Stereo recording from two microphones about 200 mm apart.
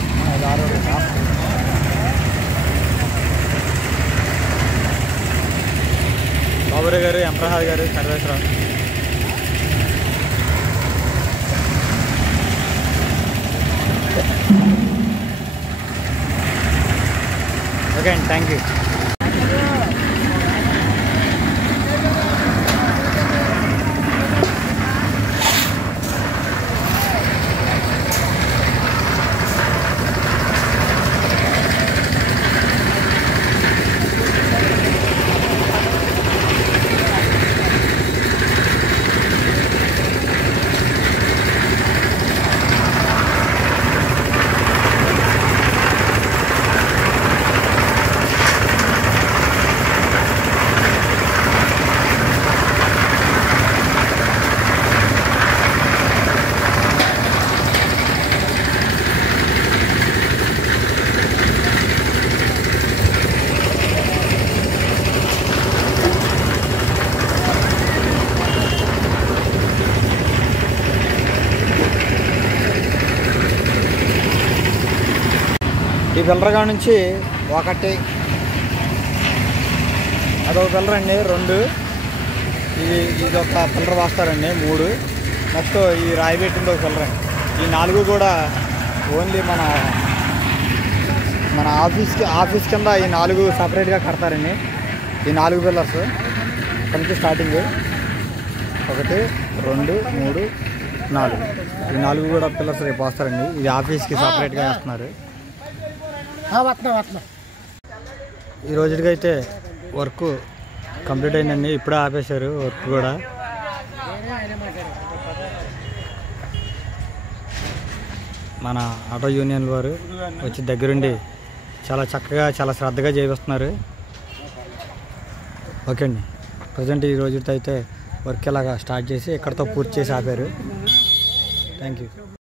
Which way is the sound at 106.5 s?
15° right (ahead or behind).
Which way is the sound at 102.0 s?
10° right (ahead or behind).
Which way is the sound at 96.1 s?
55° left (ahead or behind).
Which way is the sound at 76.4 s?
5° right (ahead or behind).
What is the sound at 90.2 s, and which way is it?
Vehicle, 20° right (ahead or behind).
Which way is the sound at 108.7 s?
Centre (ahead or behind).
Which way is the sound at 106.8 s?
30° right (ahead or behind).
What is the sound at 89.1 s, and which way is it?
Speech, 5° left (ahead or behind).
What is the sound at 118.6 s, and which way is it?
Speech, centre (ahead or behind).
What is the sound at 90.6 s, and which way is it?
Vehicle, 45° right (ahead or behind).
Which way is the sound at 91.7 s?
5° right (ahead or behind).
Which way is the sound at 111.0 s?
Centre (ahead or behind).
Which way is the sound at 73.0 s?
55° right (ahead or behind).